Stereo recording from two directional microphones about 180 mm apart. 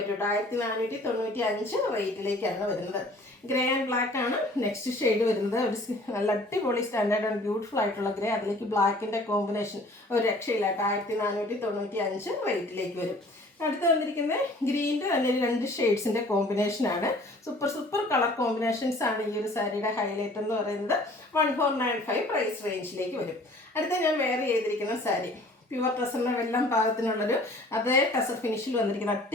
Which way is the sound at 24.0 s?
10° left (ahead or behind).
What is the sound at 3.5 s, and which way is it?
Speech, 15° left (ahead or behind).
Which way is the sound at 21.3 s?
15° left (ahead or behind).